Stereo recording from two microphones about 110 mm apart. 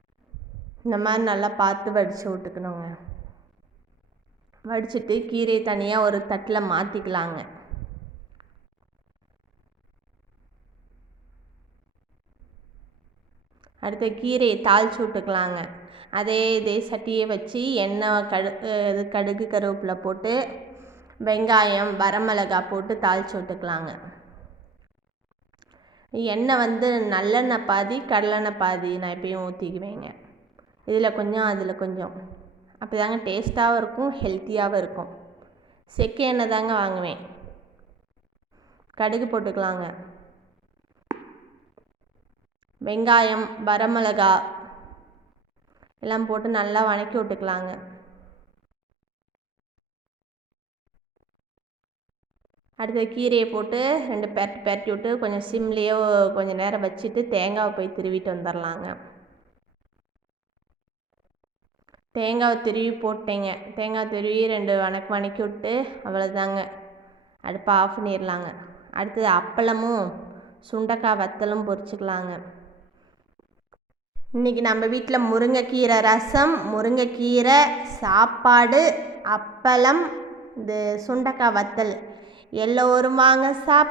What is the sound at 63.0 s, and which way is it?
A woman's voice, 45° right (ahead or behind).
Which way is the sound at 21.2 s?
40° right (ahead or behind).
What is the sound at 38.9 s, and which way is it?
A woman's voice, 50° right (ahead or behind).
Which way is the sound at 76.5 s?
20° right (ahead or behind).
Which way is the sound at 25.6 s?
45° right (ahead or behind).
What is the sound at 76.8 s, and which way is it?
A woman's voice, 35° right (ahead or behind).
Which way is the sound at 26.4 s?
40° right (ahead or behind).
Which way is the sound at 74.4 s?
35° right (ahead or behind).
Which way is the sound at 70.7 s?
50° right (ahead or behind).